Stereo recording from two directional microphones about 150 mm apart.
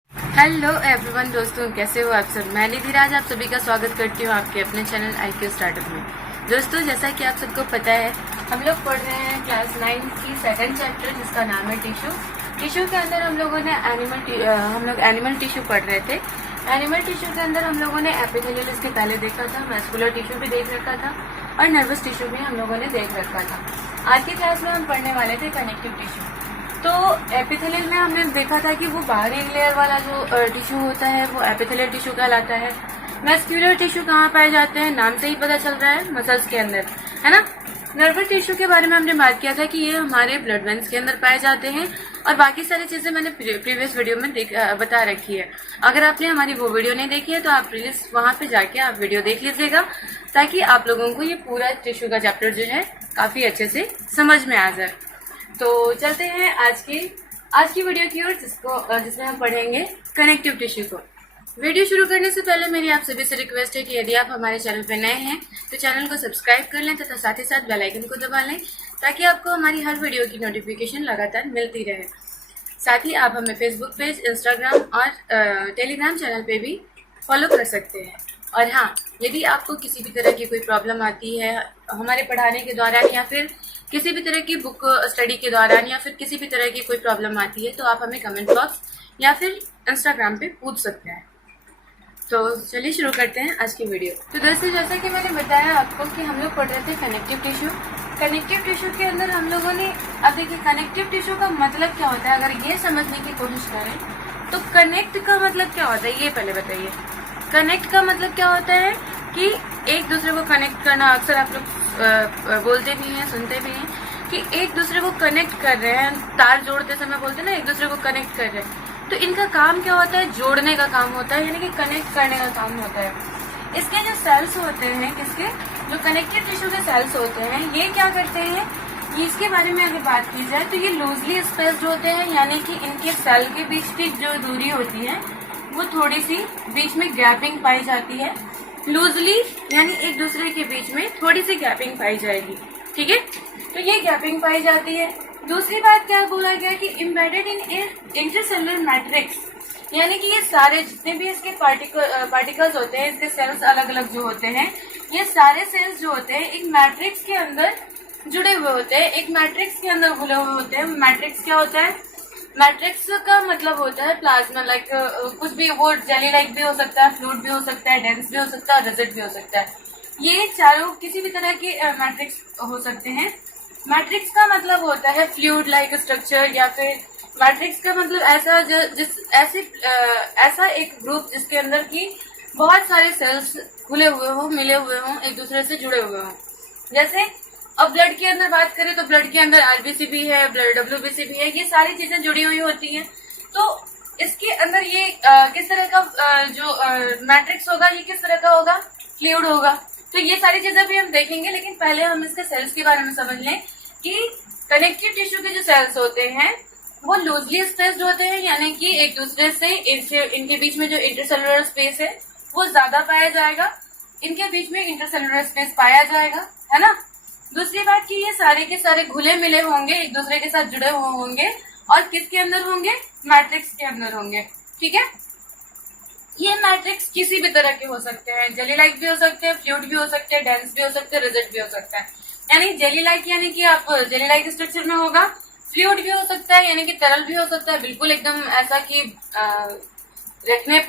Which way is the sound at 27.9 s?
15° left (ahead or behind).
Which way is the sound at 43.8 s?
Centre (ahead or behind).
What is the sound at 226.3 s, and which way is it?
A woman's voice, 15° left (ahead or behind).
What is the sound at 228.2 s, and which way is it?
A woman's voice, 15° left (ahead or behind).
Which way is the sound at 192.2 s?
15° left (ahead or behind).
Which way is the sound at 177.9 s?
25° left (ahead or behind).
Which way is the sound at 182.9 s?
25° left (ahead or behind).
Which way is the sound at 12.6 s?
Centre (ahead or behind).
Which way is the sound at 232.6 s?
10° left (ahead or behind).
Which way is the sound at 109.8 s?
10° left (ahead or behind).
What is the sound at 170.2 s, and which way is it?
Speech, 15° left (ahead or behind).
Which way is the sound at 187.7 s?
20° left (ahead or behind).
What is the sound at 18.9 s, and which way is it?
A woman's voice, 20° left (ahead or behind).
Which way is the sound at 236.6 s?
25° left (ahead or behind).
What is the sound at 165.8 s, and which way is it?
Speech, 15° left (ahead or behind).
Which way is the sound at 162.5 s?
25° left (ahead or behind).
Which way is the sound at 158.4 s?
25° left (ahead or behind).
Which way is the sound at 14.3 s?
15° left (ahead or behind).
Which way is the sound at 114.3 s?
5° left (ahead or behind).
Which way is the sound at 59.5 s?
20° left (ahead or behind).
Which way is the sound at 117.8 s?
5° left (ahead or behind).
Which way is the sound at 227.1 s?
30° left (ahead or behind).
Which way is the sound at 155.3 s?
10° left (ahead or behind).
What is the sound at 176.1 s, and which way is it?
A woman's voice, 20° left (ahead or behind).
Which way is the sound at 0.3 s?
Centre (ahead or behind).